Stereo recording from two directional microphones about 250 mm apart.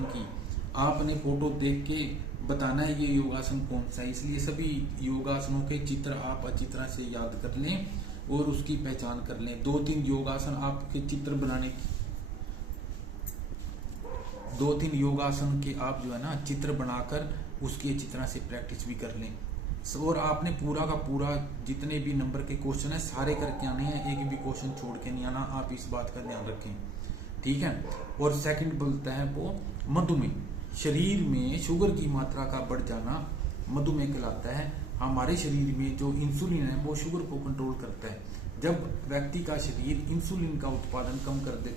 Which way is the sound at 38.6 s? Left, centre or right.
Centre.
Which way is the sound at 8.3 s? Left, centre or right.
Centre.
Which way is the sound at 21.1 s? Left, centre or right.
Centre.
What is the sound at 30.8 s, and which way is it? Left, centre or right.
A man's voice, centre.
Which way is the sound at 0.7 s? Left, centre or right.
Centre.